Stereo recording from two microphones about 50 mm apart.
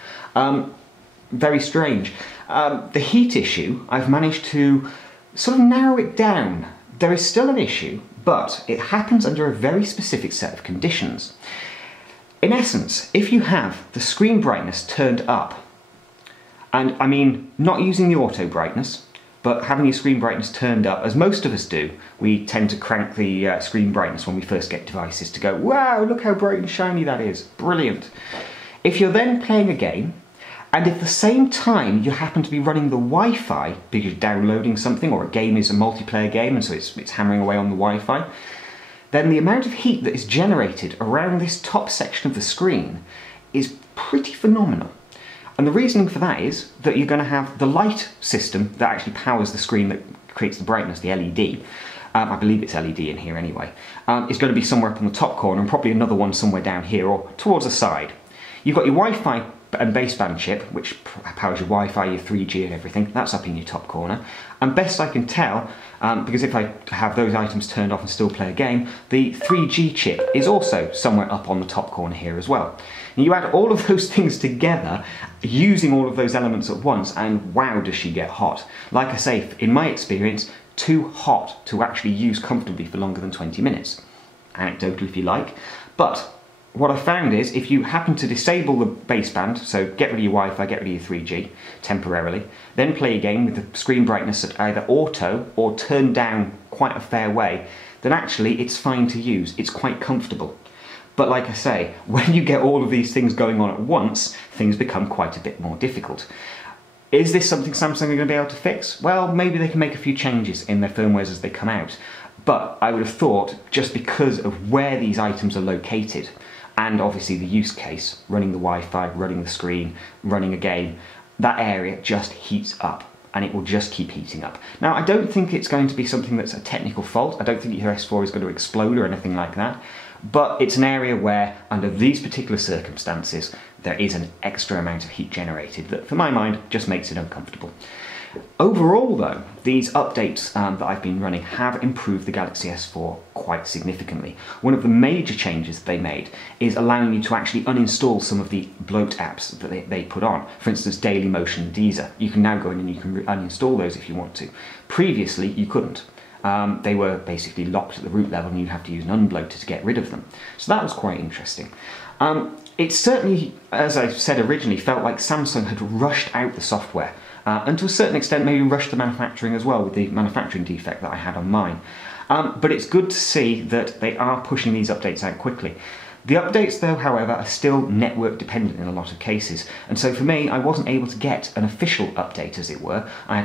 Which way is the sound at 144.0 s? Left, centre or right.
Left.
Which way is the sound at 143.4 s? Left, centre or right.
Left.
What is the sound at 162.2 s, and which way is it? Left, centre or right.
Speech, left.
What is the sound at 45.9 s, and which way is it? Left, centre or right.
Speech, left.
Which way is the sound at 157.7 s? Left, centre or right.
Left.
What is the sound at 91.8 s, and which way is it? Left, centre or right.
Speech, left.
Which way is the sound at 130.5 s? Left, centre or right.
Left.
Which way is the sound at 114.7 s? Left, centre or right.
Left.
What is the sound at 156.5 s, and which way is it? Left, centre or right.
Speech, left.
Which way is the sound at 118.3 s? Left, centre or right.
Left.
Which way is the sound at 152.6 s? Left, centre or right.
Left.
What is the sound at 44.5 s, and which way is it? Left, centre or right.
Speech, left.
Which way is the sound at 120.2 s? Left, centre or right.
Left.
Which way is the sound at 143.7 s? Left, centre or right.
Centre.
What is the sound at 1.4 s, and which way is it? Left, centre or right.
Speech, left.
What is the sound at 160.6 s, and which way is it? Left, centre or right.
Speech, left.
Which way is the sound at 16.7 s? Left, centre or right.
Left.